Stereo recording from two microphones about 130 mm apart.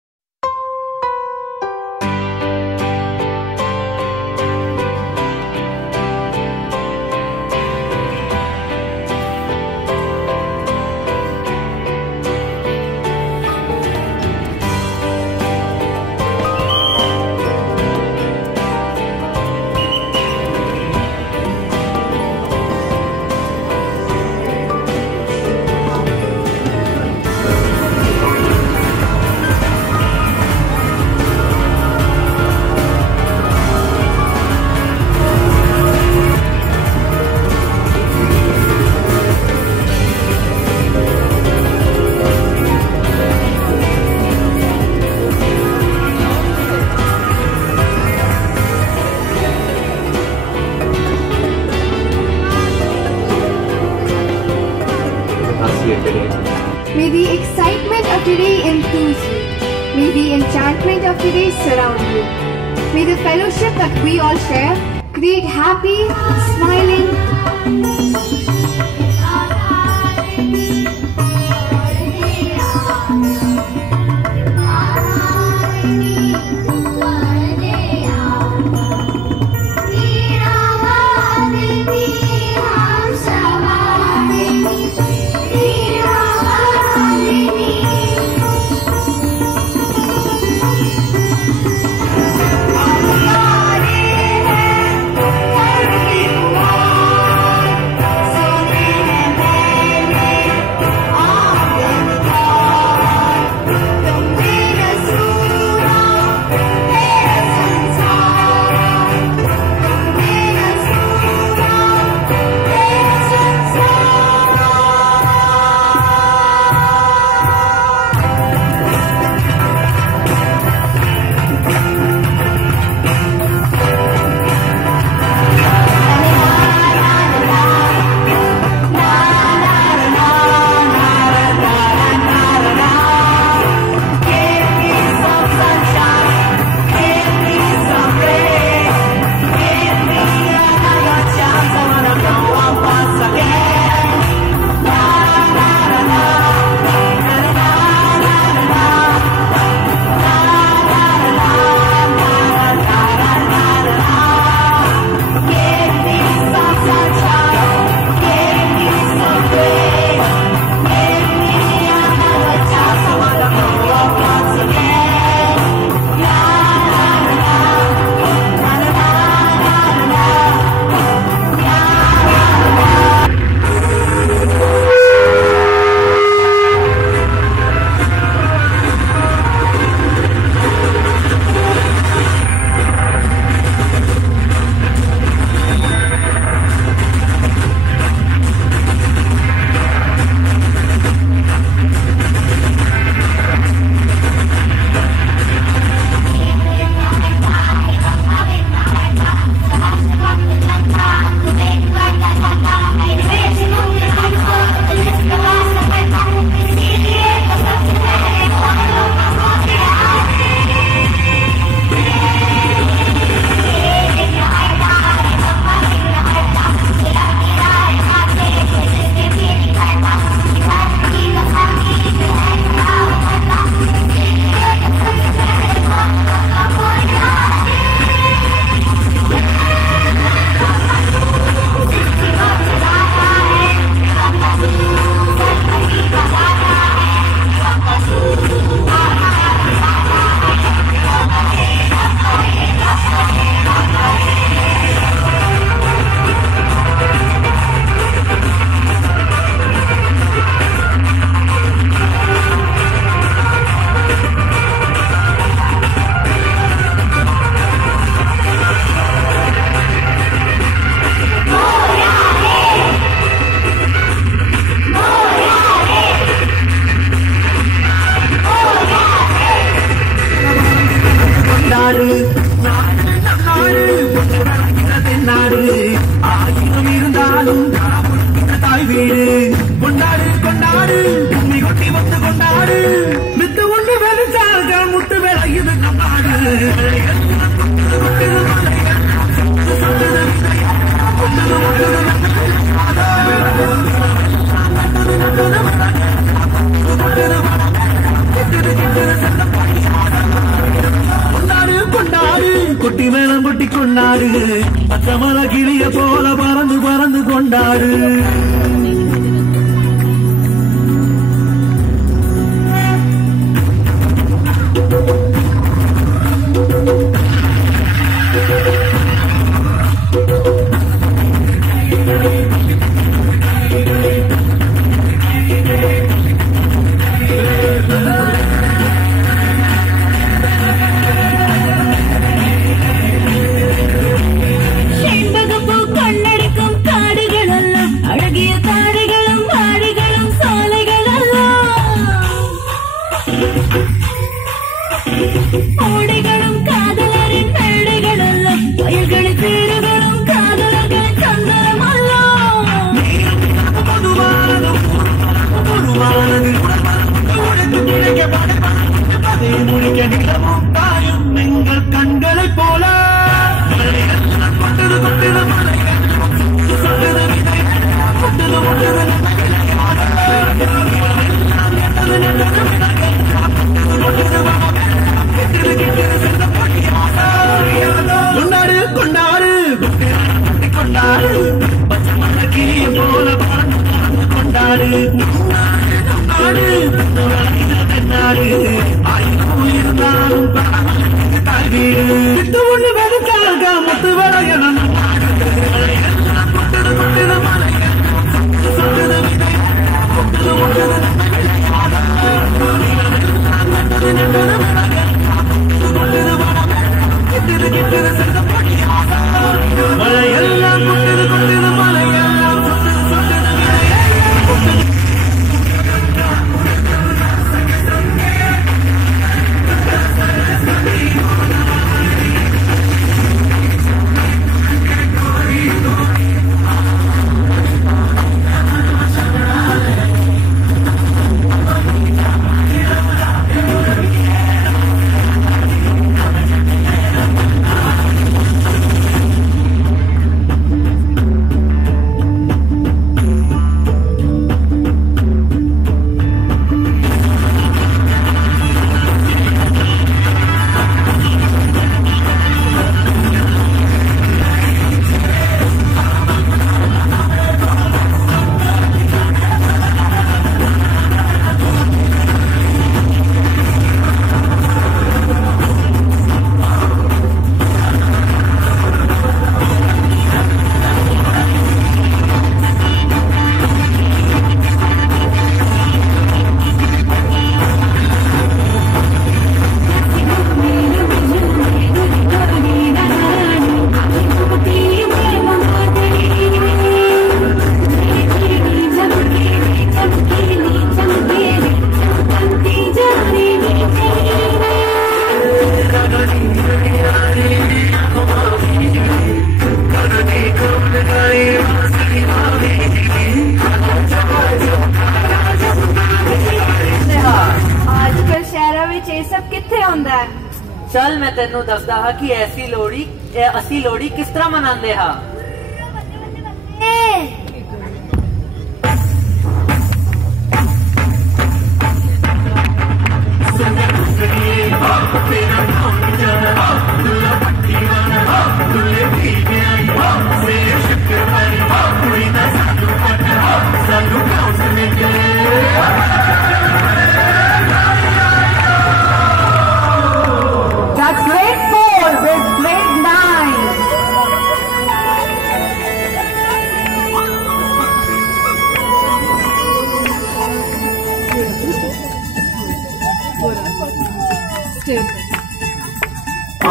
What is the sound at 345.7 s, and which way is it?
Music, 55° left (ahead or behind).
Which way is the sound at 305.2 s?
55° left (ahead or behind).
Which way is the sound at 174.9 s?
20° left (ahead or behind).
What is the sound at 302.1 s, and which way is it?
Music, 50° left (ahead or behind).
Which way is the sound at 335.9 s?
50° left (ahead or behind).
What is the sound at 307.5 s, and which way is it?
Music, 50° left (ahead or behind).